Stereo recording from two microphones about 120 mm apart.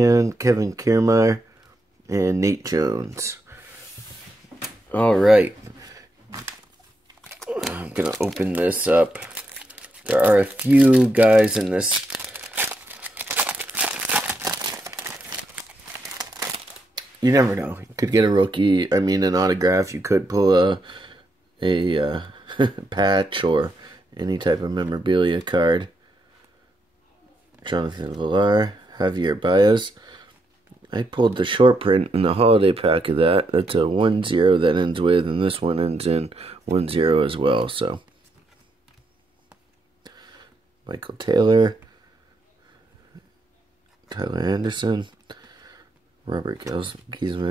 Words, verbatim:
and Kevin Kiermaier, and Nate Jones. Alright. I'm going to open this up. There are a few guys in this you never know. You could get a rookie, I mean an autograph. You could pull a, a uh, patch or any type of memorabilia card. Jonathan Villar, Javier Baez. I pulled the short print in the holiday pack of that. That's a one zero that ends with, and this one ends in one zero as well. So Michael Taylor, Tyler Anderson, Robert Giesman.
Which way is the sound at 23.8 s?
35° right (ahead or behind).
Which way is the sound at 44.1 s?
35° right (ahead or behind).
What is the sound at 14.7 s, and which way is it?
Crumpling, 25° right (ahead or behind).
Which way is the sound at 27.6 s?
40° right (ahead or behind).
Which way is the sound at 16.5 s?
35° right (ahead or behind).